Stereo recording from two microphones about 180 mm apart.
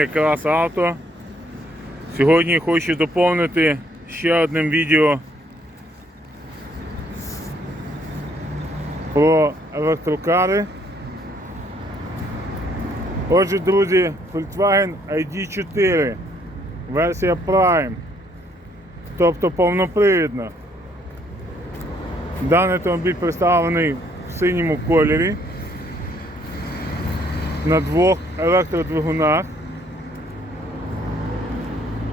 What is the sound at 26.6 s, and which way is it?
Vehicle, 60° left (ahead or behind).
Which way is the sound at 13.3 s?
20° right (ahead or behind).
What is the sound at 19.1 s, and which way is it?
Speech, 15° right (ahead or behind).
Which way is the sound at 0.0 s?
5° right (ahead or behind).